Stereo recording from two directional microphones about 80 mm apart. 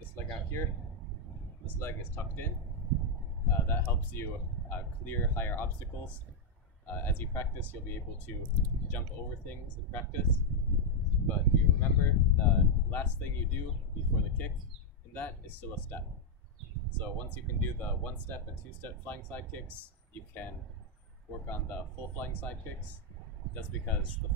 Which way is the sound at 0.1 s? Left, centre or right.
Left.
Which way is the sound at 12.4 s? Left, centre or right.
Left.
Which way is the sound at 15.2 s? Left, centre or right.
Left.